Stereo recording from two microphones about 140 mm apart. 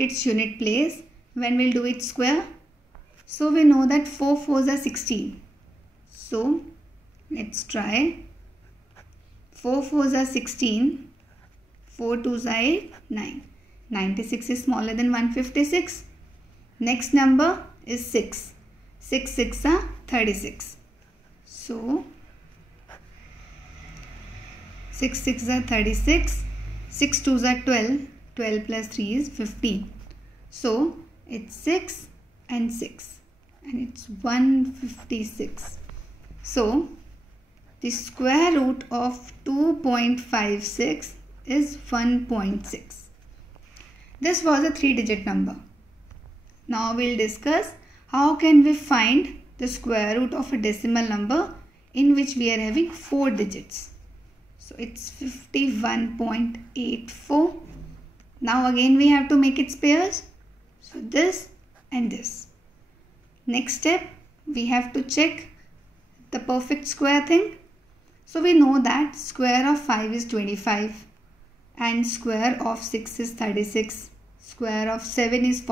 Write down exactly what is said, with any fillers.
its unit place when we'll do its square. So we know that four fours are sixteen. So let's try. four fours are sixteen. four twos are eight, nine. ninety-six is smaller than one hundred fifty-six. Next number is six. six six are thirty-six. So six six are thirty-six. six twos are twelve. twelve plus three is fifteen. So it's six and six. And it's one hundred fifty-six. So the square root of two point five six is one point six. This was a three digit number. Now we'll discuss how can we find the square root of a decimal number in which we are having four digits. So it's fifty-one point eight four. Now again we have to make its pairs. So this and this. Next step, we have to check the perfect square thing. So we know that square of five is twenty-five and square of six is thirty-six. Square of seven is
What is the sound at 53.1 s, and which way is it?
Speech, 10° left (ahead or behind).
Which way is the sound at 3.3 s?
15° left (ahead or behind).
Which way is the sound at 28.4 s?
15° left (ahead or behind).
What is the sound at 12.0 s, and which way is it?
Speech, 15° left (ahead or behind).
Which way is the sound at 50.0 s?
5° right (ahead or behind).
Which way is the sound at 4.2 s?
5° right (ahead or behind).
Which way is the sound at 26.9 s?
15° left (ahead or behind).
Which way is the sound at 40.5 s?
20° left (ahead or behind).